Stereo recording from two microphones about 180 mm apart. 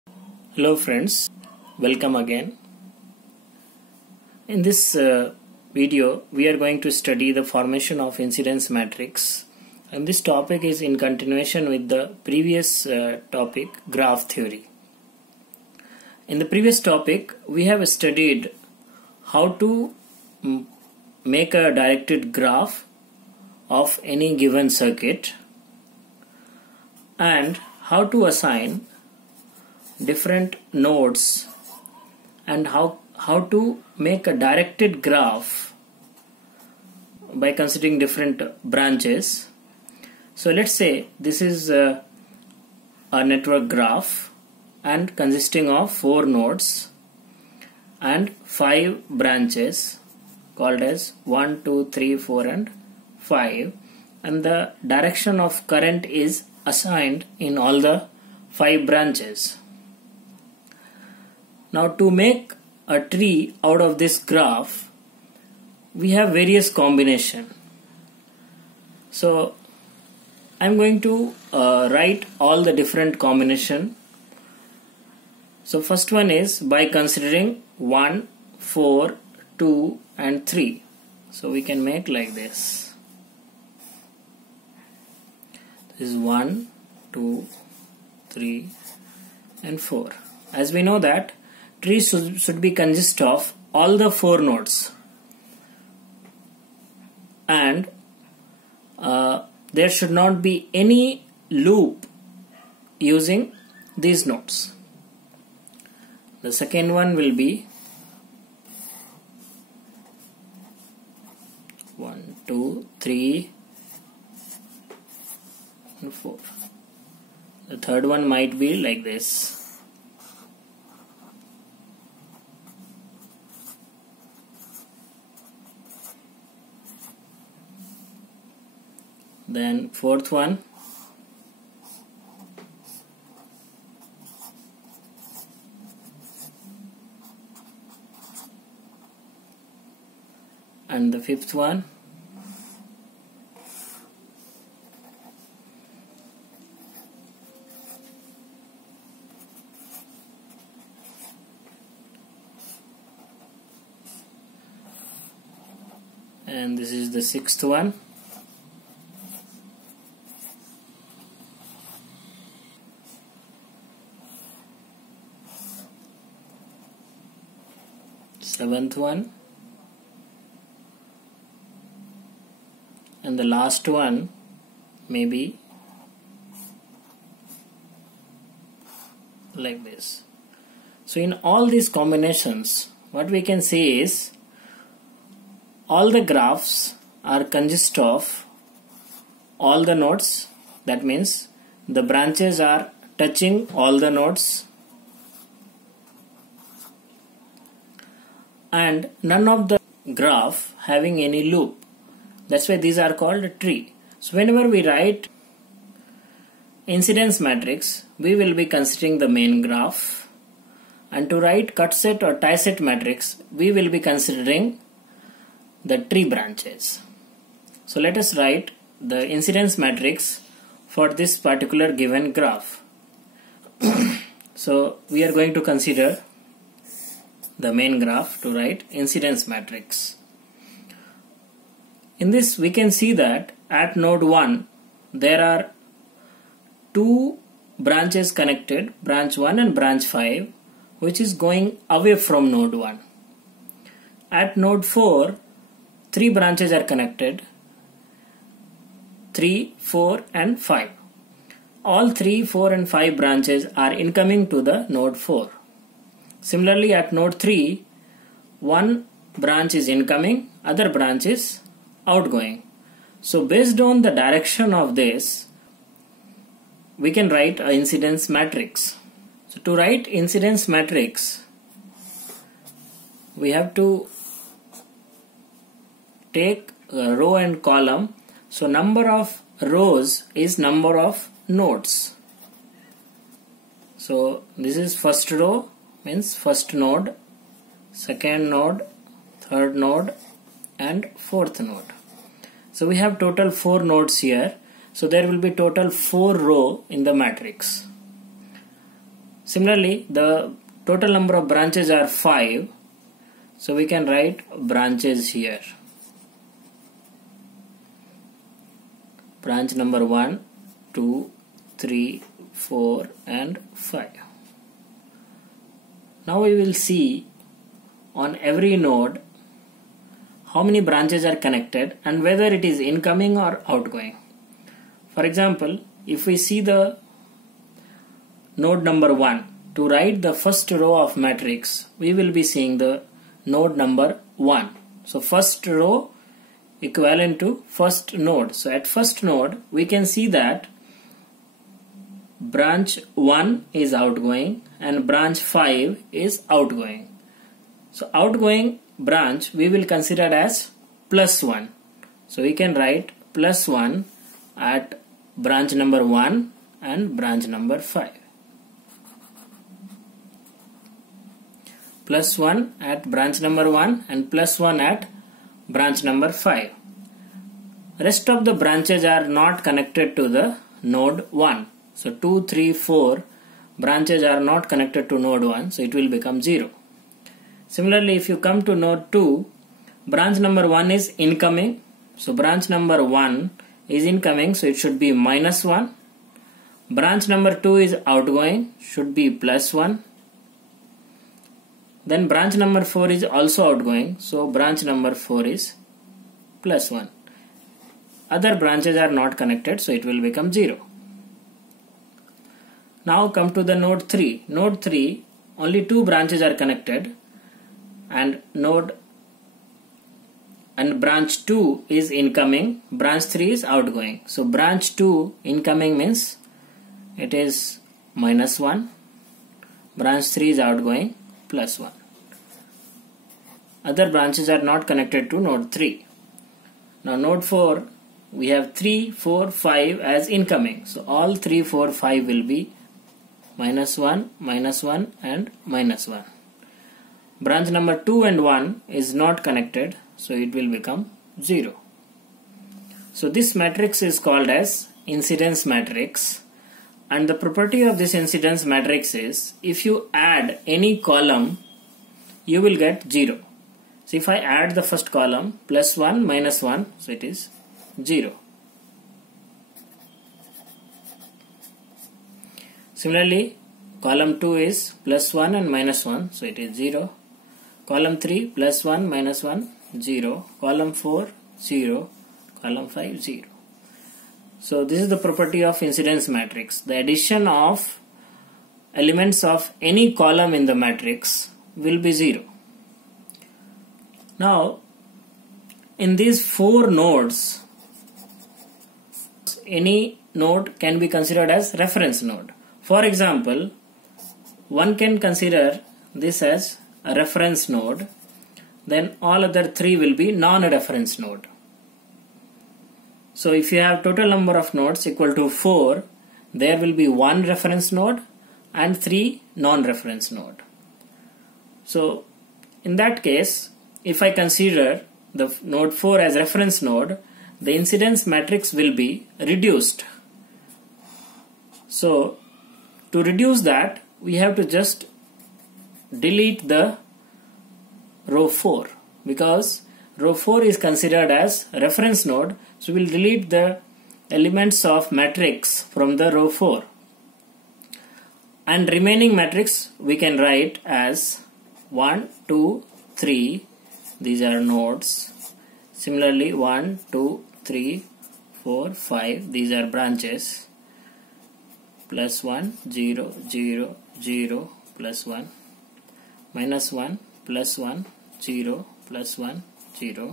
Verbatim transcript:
Hello friends, welcome again. In this uh, video we are going to study the formation of incidence matrix, and this topic is in continuation with the previous uh, topic, graph theory. In the previous topic we have studied how to m make a directed graph of any given circuit and how to assign different nodes and how how to make a directed graph by considering different branches. So let's say this is a, a network graph and consisting of four nodes and five branches called as one, two, three, four and five, and the direction of current is assigned in all the five branches. Now to make a tree out of this graph, we have various combinations. So I'm going to uh, write all the different combinations. So first one is by considering one, four, two and three. So we can make like this. This is one, two, three and four. As we know that tree should, should be consist of all the four nodes, and uh, there should not be any loop using these nodes. The second one will be one, two, three and four. The third one might be like this. Then fourth one, and the fifth one, and this is the sixth one. Seventh one, and the last one may be like this. So in all these combinations, what we can say is all the graphs are consist of all the nodes. That means the branches are touching all the nodes, and none of the graph having any loop. That's why these are called a tree. So whenever we write incidence matrix, we will be considering the main graph, and to write cut set or tie set matrix, we will be considering the tree branches. So let us write the incidence matrix for this particular given graph. So we are going to consider the main graph to write incidence matrix. In this we can see that at node one there are two branches connected, branch one and branch five, which is going away from node one. At node four three branches are connected, three, four and five. All three, four and five branches are incoming to the node four. Similarly at node three, one branch is incoming, other branch is outgoing. So based on the direction of this, we can write an incidence matrix. So to write incidence matrix, we have to take a row and column. So number of rows is number of nodes. So this is first row, means first node, second node, third node and fourth node. So we have total four nodes here. So there will be total four row in the matrix. Similarly, the total number of branches are five. So we can write branches here. Branch number one, two, three, four and five. Now we will see on every node how many branches are connected and whether it is incoming or outgoing. For example, if we see the node number one, to write the first row of matrix, we will be seeing the node number one. So first row equivalent to first node. So at first node, we can see that branch one is outgoing and branch five is outgoing. So outgoing branch we will consider as plus one. So we can write plus one at branch number one and branch number five. Plus one at branch number one and plus one at branch number five. Rest of the branches are not connected to the node one. So two, three, four branches are not connected to node one, so it will become zero. Similarly, if you come to node two, branch number one is incoming. So branch number one is incoming, so it should be minus one. Branch number two is outgoing, should be plus one. Then branch number four is also outgoing, so branch number four is plus one. Other branches are not connected, so it will become zero. Now come to the node three. Node three, only two branches are connected and node and branch two is incoming, branch three is outgoing. So branch two incoming means it is minus one, branch three is outgoing, plus one. Other branches are not connected to node three. Now node four, we have three, four, five as incoming. So all three, four, five will be minus one, minus one and minus one. Branch number two and one is not connected, so it will become zero. So this matrix is called as incidence matrix, and the property of this incidence matrix is if you add any column you will get zero. So if I add the first column plus one minus one, so it is zero. Similarly, column two is plus one and minus one, so it is zero. Column three plus one minus one, zero. Column four, zero. Column five, zero. So this is the property of incidence matrix. The addition of elements of any column in the matrix will be zero. Now, in these four nodes, any node can be considered as reference node. For example, one can consider this as a reference node, then all other three will be non-reference node. So if you have total number of nodes equal to four, there will be one reference node and three non-reference node. So in that case, if I consider the node four as reference node, the incidence matrix will be reduced. So to reduce that, we have to just delete the row four, because row four is considered as reference node, so we will delete the elements of matrix from the row four, and remaining matrix we can write as one, two, three, these are nodes. Similarly one, two, three, four, five, these are branches, plus one, zero, zero, zero, plus one, minus one, plus one, zero, plus one, zero,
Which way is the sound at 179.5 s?
50° right (ahead or behind).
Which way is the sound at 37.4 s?
55° right (ahead or behind).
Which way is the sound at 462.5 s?
50° right (ahead or behind).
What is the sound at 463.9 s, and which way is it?
Speech, 50° right (ahead or behind).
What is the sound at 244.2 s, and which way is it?
Speech, 55° right (ahead or behind).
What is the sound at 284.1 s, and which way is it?
Speech, 55° right (ahead or behind).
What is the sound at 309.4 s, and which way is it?
Speech, 55° right (ahead or behind).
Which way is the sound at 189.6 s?
50° right (ahead or behind).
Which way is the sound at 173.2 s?
50° right (ahead or behind).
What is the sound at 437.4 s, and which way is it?
Speech, 50° right (ahead or behind).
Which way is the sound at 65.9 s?
55° right (ahead or behind).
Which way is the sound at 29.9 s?
55° right (ahead or behind).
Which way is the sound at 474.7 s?
50° right (ahead or behind).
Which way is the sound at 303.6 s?
55° right (ahead or behind).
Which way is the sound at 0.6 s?
50° right (ahead or behind).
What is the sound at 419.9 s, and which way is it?
A man's voice, 55° right (ahead or behind).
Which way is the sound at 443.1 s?
50° right (ahead or behind).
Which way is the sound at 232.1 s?
55° right (ahead or behind).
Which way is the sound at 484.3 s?
55° right (ahead or behind).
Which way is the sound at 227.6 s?
55° right (ahead or behind).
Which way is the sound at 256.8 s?
55° right (ahead or behind).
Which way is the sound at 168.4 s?
50° right (ahead or behind).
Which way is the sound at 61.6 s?
55° right (ahead or behind).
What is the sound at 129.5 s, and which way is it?
Speech, 55° right (ahead or behind).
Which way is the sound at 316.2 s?
55° right (ahead or behind).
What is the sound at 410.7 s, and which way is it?
Speech, 60° right (ahead or behind).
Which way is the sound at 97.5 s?
50° right (ahead or behind).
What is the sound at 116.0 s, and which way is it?
Speech, 55° right (ahead or behind).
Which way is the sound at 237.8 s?
55° right (ahead or behind).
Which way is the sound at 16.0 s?
50° right (ahead or behind).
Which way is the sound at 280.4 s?
55° right (ahead or behind).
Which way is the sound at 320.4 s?
50° right (ahead or behind).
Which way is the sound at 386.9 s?
55° right (ahead or behind).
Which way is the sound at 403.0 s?
55° right (ahead or behind).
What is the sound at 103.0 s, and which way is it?
Speech, 55° right (ahead or behind).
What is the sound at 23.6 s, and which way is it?
Speech, 50° right (ahead or behind).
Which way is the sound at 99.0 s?
50° right (ahead or behind).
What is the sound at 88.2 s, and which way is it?
Speech, 55° right (ahead or behind).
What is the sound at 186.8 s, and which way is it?
Speech, 50° right (ahead or behind).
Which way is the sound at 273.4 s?
55° right (ahead or behind).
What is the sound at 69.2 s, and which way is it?
Speech, 55° right (ahead or behind).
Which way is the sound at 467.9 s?
50° right (ahead or behind).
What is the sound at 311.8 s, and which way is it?
Speech, 55° right (ahead or behind).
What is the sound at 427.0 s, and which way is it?
Speech, 60° right (ahead or behind).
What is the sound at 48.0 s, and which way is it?
Speech, 55° right (ahead or behind).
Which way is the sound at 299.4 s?
55° right (ahead or behind).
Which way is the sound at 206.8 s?
50° right (ahead or behind).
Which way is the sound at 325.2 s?
55° right (ahead or behind).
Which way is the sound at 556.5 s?
50° right (ahead or behind).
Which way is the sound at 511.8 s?
55° right (ahead or behind).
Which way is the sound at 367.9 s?
55° right (ahead or behind).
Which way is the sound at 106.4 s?
50° right (ahead or behind).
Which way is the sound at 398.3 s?
55° right (ahead or behind).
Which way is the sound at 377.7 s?
60° right (ahead or behind).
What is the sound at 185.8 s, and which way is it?
Speech, 45° right (ahead or behind).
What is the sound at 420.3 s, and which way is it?
Speech, 55° right (ahead or behind).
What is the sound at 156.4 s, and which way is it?
Speech, 50° right (ahead or behind).